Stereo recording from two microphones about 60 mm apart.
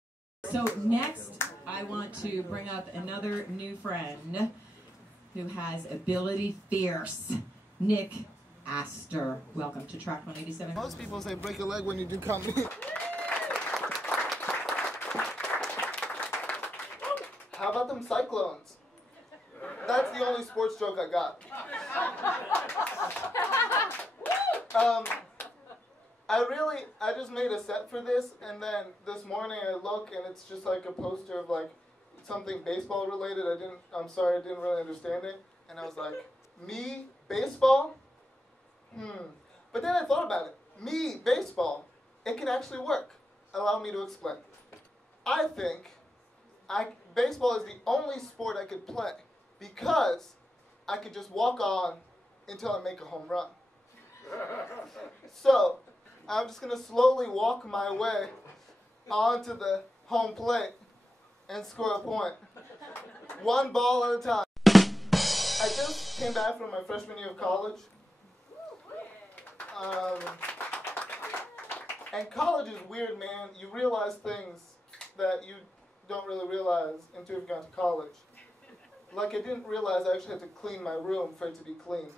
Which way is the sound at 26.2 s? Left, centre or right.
Centre.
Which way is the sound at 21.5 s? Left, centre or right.
Left.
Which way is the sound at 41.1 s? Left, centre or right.
Centre.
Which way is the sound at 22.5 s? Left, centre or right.
Left.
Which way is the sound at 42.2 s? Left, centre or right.
Centre.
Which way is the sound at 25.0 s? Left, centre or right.
Left.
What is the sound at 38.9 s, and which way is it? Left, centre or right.
A woman's voice, centre.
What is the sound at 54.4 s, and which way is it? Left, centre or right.
Speech, left.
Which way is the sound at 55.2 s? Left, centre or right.
Centre.